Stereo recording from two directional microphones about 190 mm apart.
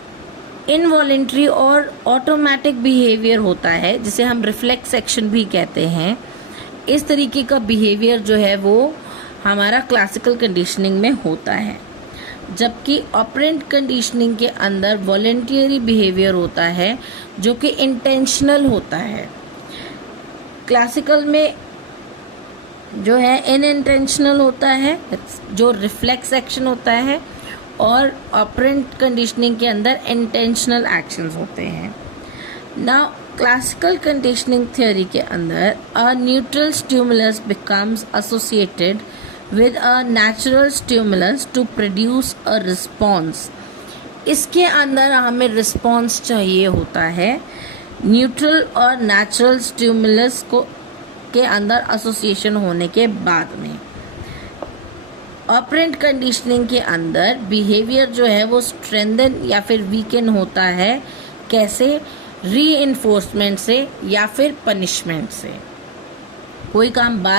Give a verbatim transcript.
Involuntary और automatic behaviour होता है, जिसे हम रिफ्लेक्स एक्शन भी कहते हैं। इस तरीके का बिहेवियर जो है वो हमारा क्लासिकल कंडीशनिंग में होता है, जबकि ऑपरेंट कंडीशनिंग के अंदर वॉलेंटरी बिहेवियर होता है जो कि इंटेंशनल होता है। क्लासिकल में जो है इनइंटेंशनल होता है, जो रिफ्लेक्स एक्शन होता है, और ऑपरेंट कंडीशनिंग के अंदर इंटेंशनल एक्शंस होते हैं। नाउ क्लासिकल कंडीशनिंग थ्योरी के अंदर a neutral stimulus becomes associated with a natural stimulus to produce a response। इसके अंदर हमें रिस्पॉन्स चाहिए होता है। न्यूट्रल और नेचुरल स्टिमुलस को के अंदर एसोसिएशन होने के बाद में ऑपरेंट कंडीशनिंग के अंदर बिहेवियर जो है वो स्ट्रेंथन या फिर वीकन होता है। कैसे? रीइंफोर्समेंट से या फिर पनिशमेंट से। कोई काम बार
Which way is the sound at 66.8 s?
60° right (ahead or behind).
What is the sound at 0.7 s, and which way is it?
Speech, 60° right (ahead or behind).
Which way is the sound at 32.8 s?
60° right (ahead or behind).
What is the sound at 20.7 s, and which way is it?
Speech, 60° right (ahead or behind).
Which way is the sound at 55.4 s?
55° right (ahead or behind).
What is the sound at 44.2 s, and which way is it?
A woman's voice, 60° right (ahead or behind).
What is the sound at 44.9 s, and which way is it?
Speech, 60° right (ahead or behind).